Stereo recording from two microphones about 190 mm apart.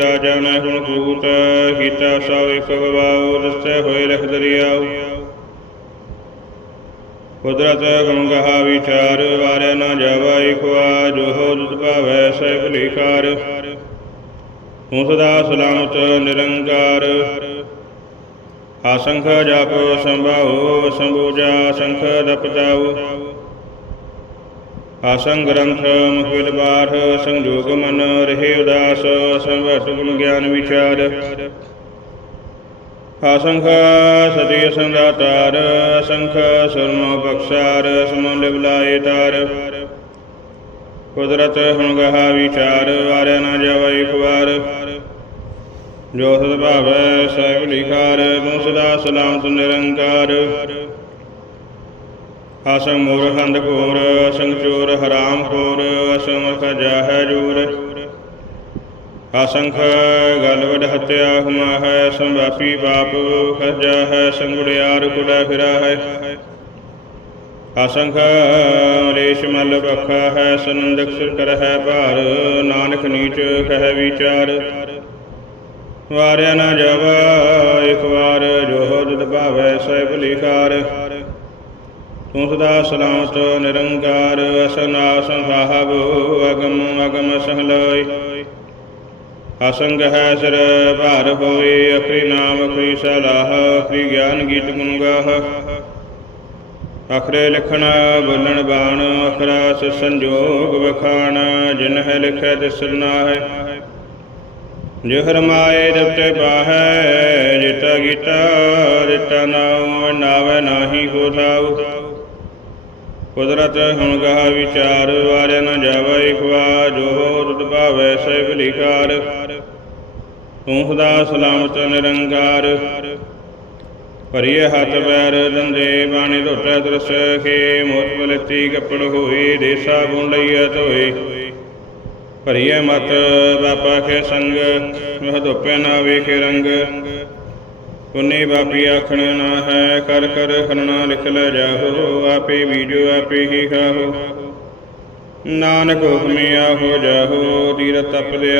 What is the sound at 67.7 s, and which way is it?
Mantra, 35° right (ahead or behind).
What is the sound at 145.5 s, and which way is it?
Mantra, 45° right (ahead or behind).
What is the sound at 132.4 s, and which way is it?
Mantra, 40° right (ahead or behind).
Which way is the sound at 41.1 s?
40° right (ahead or behind).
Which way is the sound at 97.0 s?
40° right (ahead or behind).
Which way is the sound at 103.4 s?
40° right (ahead or behind).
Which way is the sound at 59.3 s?
40° right (ahead or behind).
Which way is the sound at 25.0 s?
40° right (ahead or behind).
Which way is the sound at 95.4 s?
40° right (ahead or behind).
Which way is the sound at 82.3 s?
40° right (ahead or behind).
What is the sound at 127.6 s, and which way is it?
Mantra, 40° right (ahead or behind).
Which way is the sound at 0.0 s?
40° right (ahead or behind).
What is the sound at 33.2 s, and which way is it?
Mantra, 40° right (ahead or behind).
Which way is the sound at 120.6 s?
40° right (ahead or behind).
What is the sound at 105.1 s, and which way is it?
Mantra, 40° right (ahead or behind).